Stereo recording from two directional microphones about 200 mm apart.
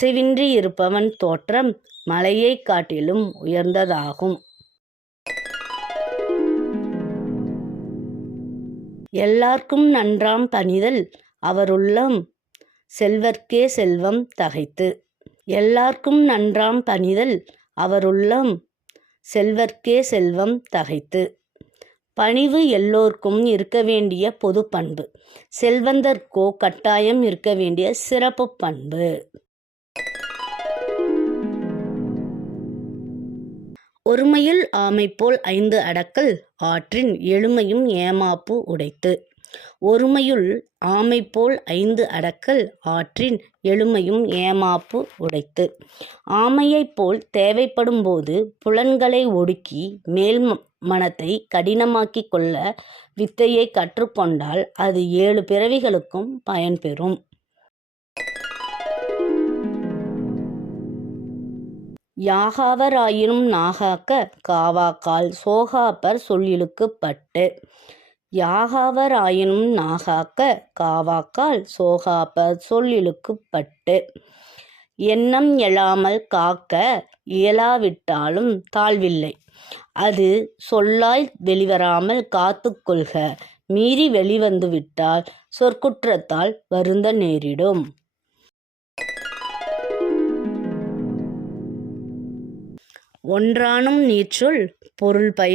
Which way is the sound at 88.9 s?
Centre (ahead or behind).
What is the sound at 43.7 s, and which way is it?
A woman's voice, 35° right (ahead or behind).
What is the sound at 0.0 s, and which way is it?
Speech, 35° right (ahead or behind).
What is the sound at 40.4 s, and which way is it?
Speech, 55° right (ahead or behind).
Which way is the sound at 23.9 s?
35° right (ahead or behind).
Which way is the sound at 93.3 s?
80° right.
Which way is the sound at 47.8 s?
30° right (ahead or behind).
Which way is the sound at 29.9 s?
Centre (ahead or behind).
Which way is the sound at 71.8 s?
25° right (ahead or behind).